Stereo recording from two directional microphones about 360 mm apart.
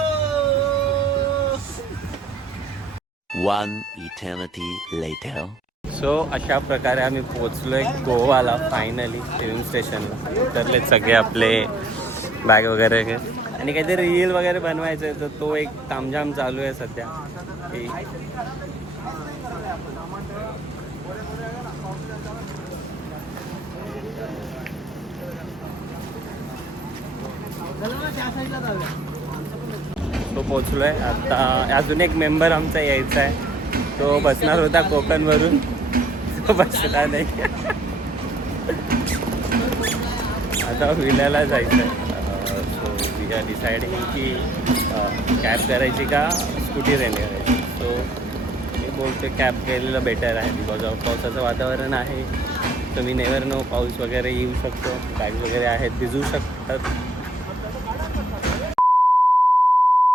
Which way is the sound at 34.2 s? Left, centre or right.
Centre.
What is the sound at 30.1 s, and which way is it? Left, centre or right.
Vehicle, centre.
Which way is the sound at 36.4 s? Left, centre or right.
Centre.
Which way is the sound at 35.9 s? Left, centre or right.
Right.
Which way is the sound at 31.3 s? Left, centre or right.
Centre.